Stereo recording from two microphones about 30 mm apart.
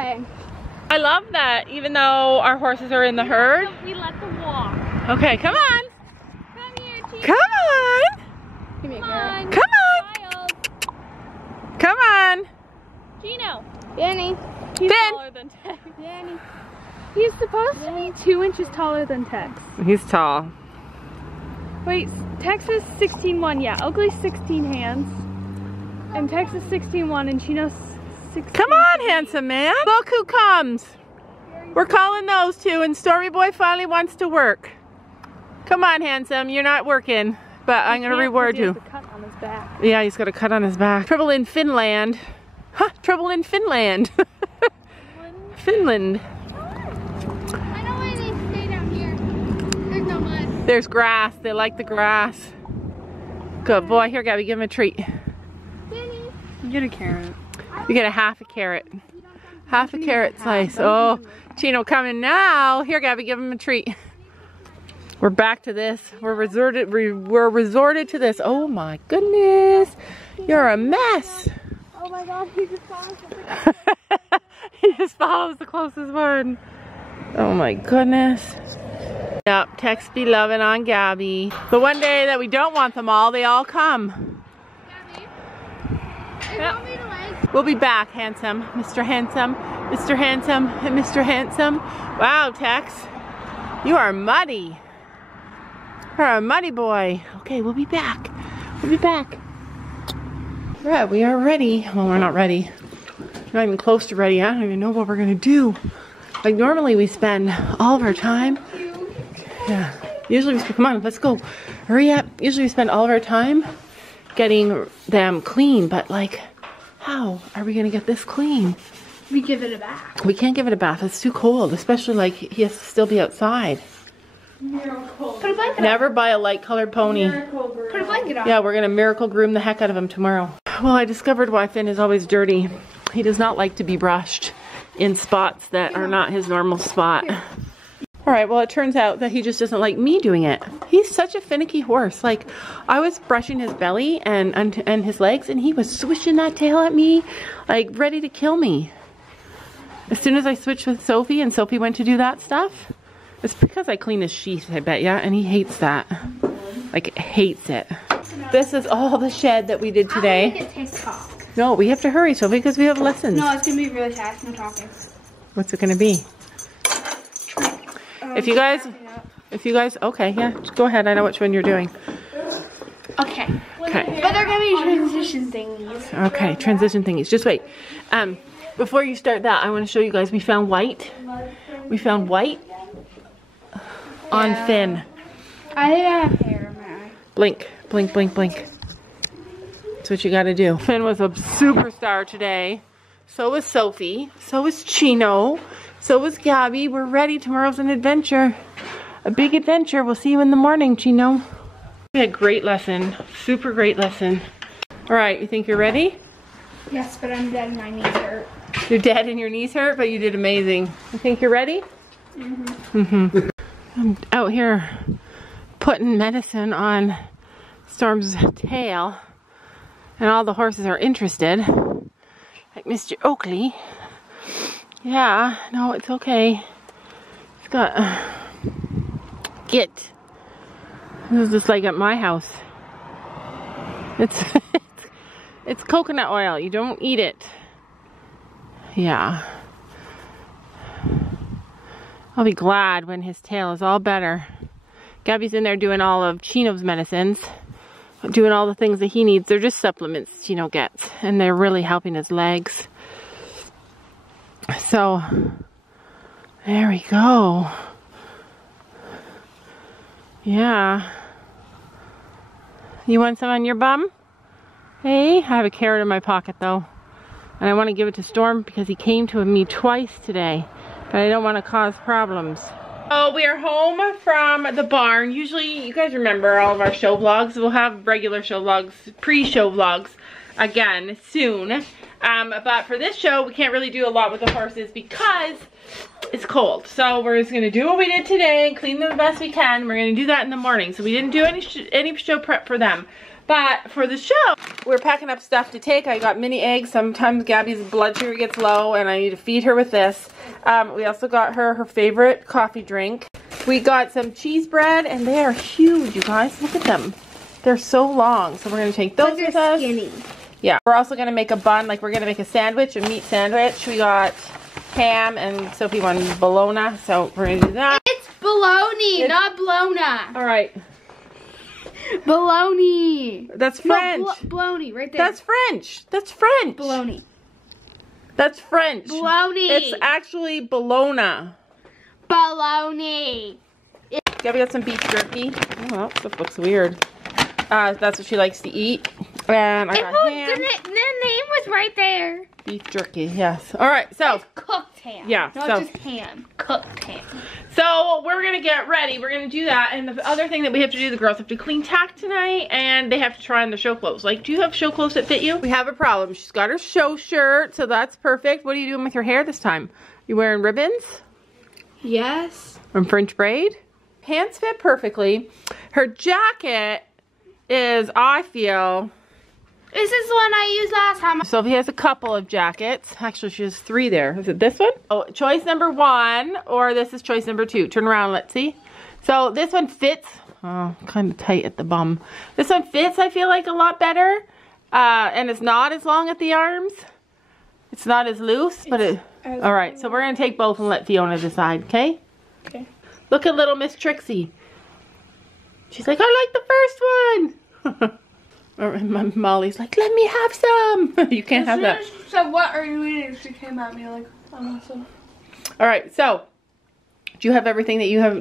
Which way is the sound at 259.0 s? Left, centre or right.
Right.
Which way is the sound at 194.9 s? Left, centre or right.
Right.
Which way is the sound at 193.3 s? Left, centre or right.
Right.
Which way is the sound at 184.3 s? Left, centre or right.
Centre.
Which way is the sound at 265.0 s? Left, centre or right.
Right.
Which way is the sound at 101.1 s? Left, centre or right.
Right.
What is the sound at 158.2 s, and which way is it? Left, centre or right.
Dishes, centre.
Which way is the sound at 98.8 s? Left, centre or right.
Right.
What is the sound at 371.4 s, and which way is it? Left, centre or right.
Speech, right.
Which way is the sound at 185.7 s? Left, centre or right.
Right.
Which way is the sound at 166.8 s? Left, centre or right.
Right.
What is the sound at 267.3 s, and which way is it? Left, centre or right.
Speech, right.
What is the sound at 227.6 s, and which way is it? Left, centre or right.
Speech, right.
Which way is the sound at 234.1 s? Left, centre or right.
Right.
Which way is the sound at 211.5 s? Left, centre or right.
Right.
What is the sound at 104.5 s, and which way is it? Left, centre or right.
Speech, centre.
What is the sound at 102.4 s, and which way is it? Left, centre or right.
Speech, right.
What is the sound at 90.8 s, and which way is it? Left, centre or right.
Speech, right.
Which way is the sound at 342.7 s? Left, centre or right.
Centre.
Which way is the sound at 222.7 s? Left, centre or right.
Centre.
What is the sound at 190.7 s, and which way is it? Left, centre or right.
Speech, centre.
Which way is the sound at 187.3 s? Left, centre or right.
Centre.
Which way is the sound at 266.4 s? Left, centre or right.
Right.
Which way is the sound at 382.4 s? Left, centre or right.
Centre.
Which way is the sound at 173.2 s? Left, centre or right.
Centre.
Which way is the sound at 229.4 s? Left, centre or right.
Right.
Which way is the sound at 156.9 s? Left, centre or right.
Right.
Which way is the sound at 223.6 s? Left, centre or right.
Right.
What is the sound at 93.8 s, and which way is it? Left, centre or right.
Speech, centre.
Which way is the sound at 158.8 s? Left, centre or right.
Centre.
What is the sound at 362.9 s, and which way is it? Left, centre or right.
Speech, right.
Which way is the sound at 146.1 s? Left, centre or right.
Right.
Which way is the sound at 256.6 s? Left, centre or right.
Right.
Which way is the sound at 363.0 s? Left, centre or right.
Right.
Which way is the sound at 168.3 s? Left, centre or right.
Right.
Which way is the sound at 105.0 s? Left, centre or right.
Right.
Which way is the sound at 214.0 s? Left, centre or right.
Right.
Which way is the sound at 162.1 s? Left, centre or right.
Centre.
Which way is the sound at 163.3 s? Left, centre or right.
Centre.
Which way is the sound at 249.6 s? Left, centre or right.
Right.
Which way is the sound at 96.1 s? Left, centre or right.
Right.